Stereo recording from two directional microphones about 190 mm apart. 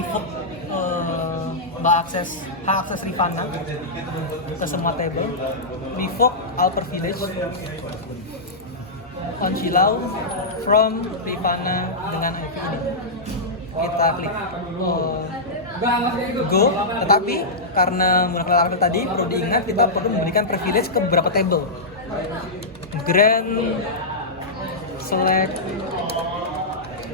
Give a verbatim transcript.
uh, ba-access, ha-access refund na ke semua table. We folk Alper Village on Chilau from Rifana dengan I P ini. Kita klik uh, go, tetapi karena menggunakan karakter tadi perlu diingat kita perlu memberikan privilege ke beberapa table. Grand select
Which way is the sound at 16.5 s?
55° left (ahead or behind).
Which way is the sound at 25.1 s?
50° left (ahead or behind).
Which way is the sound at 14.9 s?
55° left (ahead or behind).